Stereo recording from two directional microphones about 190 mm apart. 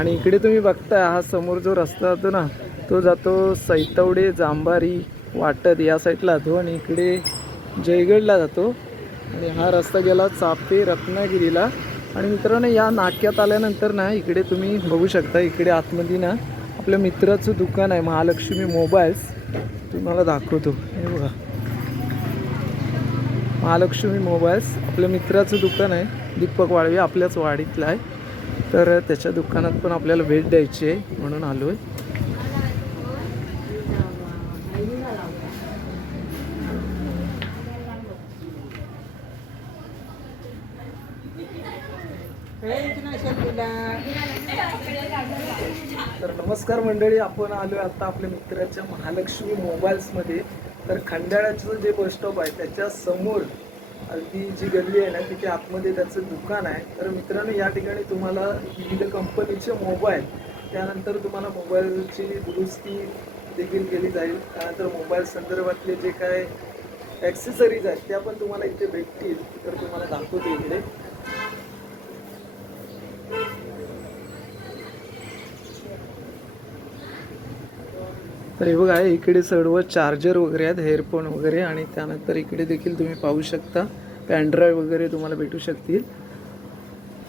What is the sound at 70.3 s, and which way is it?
Speech, 35° right (ahead or behind).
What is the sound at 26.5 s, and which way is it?
Speech, 10° left (ahead or behind).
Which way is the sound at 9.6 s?
30° left (ahead or behind).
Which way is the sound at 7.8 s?
Centre (ahead or behind).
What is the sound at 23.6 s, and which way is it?
Speech, 10° left (ahead or behind).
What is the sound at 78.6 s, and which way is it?
Speech, 5° left (ahead or behind).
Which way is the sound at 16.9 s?
5° left (ahead or behind).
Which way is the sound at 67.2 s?
10° right (ahead or behind).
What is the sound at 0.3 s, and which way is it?
Speech, 5° left (ahead or behind).